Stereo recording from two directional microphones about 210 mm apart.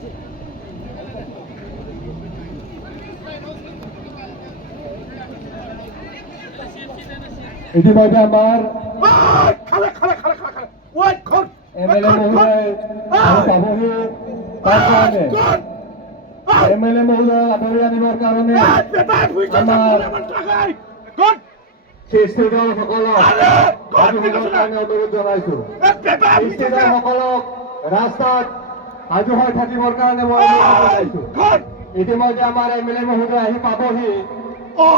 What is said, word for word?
ইতিমধ্যে আমার এমএলএ মহোদয় পাবহি তার কারণে এমএলএ মহোদয় আদৰি আনিবৰ কাৰণে আমাৰ ষ্টেটসকলক অনুৰোধ জনাইছো। ষ্টেটসকলক ৰাস্তাত সাজু হৈ থাকিবৰ কাৰণে মই অনুৰোধ জনাইছো। ইতিমধ্যে আমাৰ এমএলএ মহোদয় আহি পাবহি।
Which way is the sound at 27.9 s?
35° left (ahead or behind).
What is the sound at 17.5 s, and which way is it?
A man's voice, 40° left (ahead or behind).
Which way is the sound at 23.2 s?
35° right (ahead or behind).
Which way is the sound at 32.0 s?
40° left (ahead or behind).